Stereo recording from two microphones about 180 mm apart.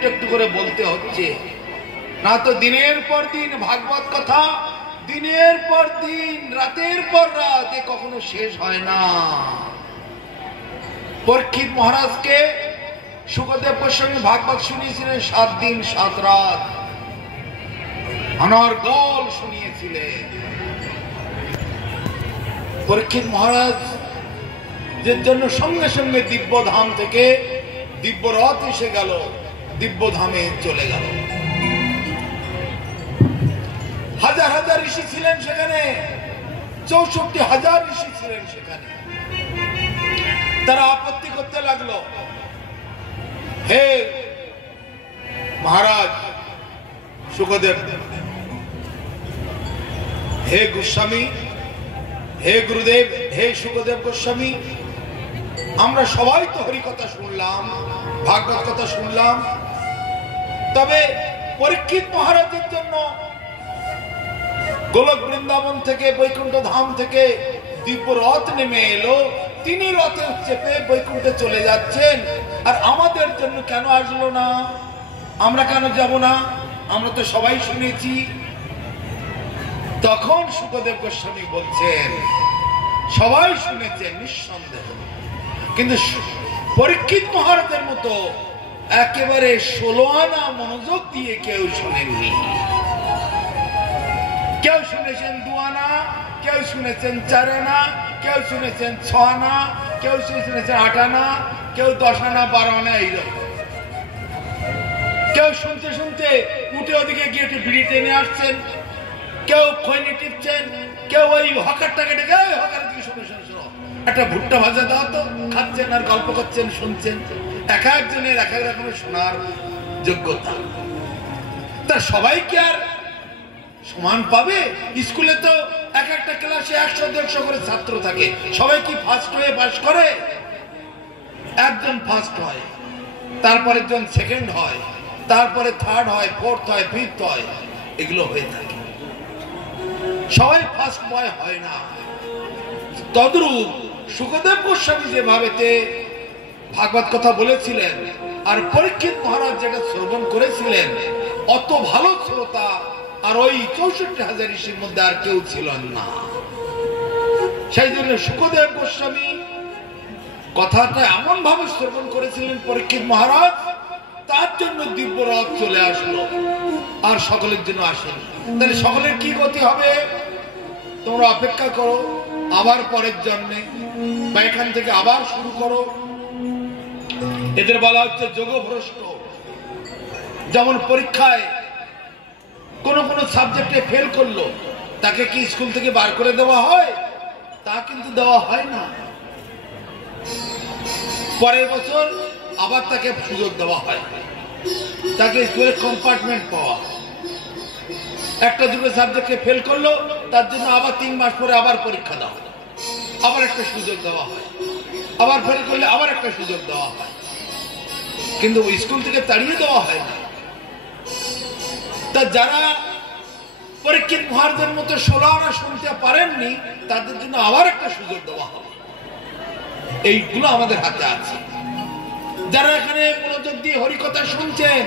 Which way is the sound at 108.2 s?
30° right (ahead or behind).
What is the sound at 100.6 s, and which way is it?
Speech, 50° right (ahead or behind).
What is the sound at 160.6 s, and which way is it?
A man's voice, 25° right (ahead or behind).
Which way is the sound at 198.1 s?
25° right (ahead or behind).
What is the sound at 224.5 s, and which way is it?
A man's voice, 50° right (ahead or behind).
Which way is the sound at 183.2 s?
25° right (ahead or behind).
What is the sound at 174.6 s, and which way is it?
A man's voice, 25° right (ahead or behind).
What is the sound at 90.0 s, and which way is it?
A man's voice, 55° right (ahead or behind).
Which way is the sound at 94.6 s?
50° right (ahead or behind).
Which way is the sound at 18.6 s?
55° right (ahead or behind).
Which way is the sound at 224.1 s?
25° right (ahead or behind).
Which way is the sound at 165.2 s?
25° right (ahead or behind).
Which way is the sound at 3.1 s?
55° right (ahead or behind).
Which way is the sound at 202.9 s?
25° right (ahead or behind).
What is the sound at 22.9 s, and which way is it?
A man's voice, 30° right (ahead or behind).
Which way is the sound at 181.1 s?
25° right (ahead or behind).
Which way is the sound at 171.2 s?
25° right (ahead or behind).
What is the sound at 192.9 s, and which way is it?
A man's voice, 25° right (ahead or behind).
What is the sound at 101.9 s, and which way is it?
Speech, 50° right (ahead or behind).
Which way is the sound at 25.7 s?
25° right (ahead or behind).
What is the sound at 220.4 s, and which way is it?
A man's voice, 25° right (ahead or behind).